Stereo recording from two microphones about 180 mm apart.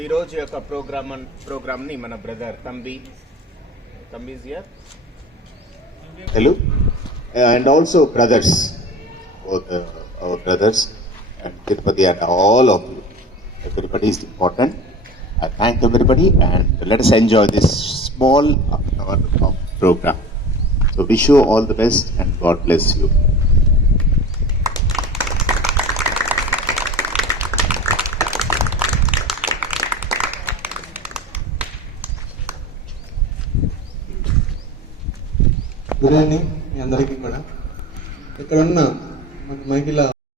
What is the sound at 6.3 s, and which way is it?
A man's voice, 40° left (ahead or behind).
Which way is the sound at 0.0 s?
5° right (ahead or behind).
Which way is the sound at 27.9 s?
15° left (ahead or behind).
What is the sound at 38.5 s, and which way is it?
A man's voice, 65° left (ahead or behind).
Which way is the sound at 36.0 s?
70° left (ahead or behind).